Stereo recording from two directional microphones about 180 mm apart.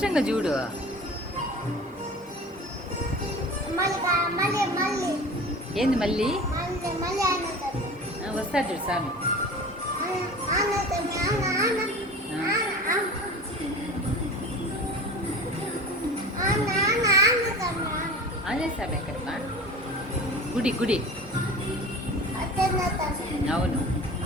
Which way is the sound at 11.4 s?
15° right (ahead or behind).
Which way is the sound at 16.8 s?
20° right (ahead or behind).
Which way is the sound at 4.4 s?
15° right (ahead or behind).